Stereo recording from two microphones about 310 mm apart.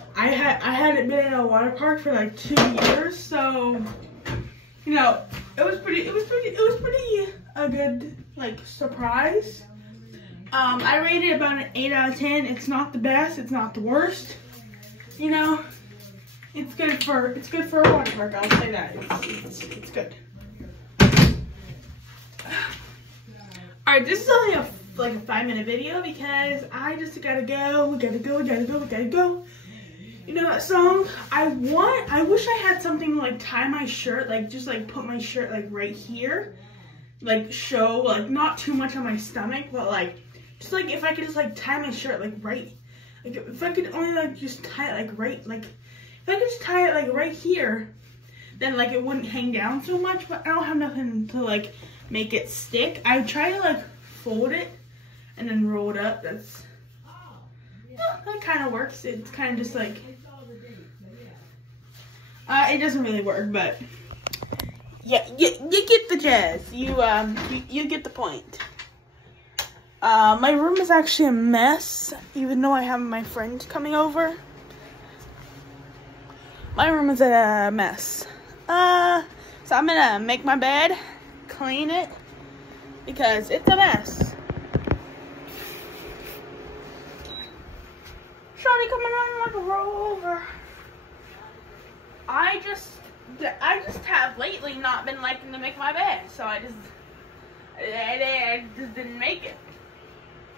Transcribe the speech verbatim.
I had I hadn't been in a water park for like two years, so you know it was pretty it was pretty it was pretty a good like surprise. Um, I rated it about an eight out of ten. It's not the best, it's not the worst. You know, it's good for it's good for a water park. I'll say that it's it's, it's good. All right, this is only a like a five minute video because I just gotta go. We gotta go. We gotta go. We gotta go. You know that song? I want. I wish I had something to like tie my shirt, like just like put my shirt like right here, like show like not too much on my stomach, but like just like if I could just like tie my shirt like right, like if I could only like just tie it like right, like if I could just tie it like right here, then like it wouldn't hang down so much. But I don't have nothing to like make it stick. I try to like fold it and then roll it up. That's yeah, that kind of works. It's kind of just like uh, it doesn't really work, but yeah, you, you get the gist. You um you, you get the point. Uh, my room is actually a mess, even though I have my friend coming over. My room is a mess. Uh, so I'm gonna make my bed, clean it, because it's a mess. Shawty coming on like a rollover. I just, I just have lately not been liking to make my bed, so I just, I, I just didn't make it.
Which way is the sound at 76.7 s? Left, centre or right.
Centre.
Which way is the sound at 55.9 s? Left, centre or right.
Centre.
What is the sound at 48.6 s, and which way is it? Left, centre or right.
Speech, centre.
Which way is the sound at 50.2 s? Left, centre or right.
Centre.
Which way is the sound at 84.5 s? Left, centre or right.
Centre.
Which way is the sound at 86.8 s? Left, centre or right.
Centre.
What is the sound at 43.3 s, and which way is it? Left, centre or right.
Speech, centre.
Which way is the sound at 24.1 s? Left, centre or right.
Centre.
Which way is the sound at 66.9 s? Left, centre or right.
Centre.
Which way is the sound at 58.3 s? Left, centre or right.
Centre.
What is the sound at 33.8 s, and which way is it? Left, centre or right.
Speech, centre.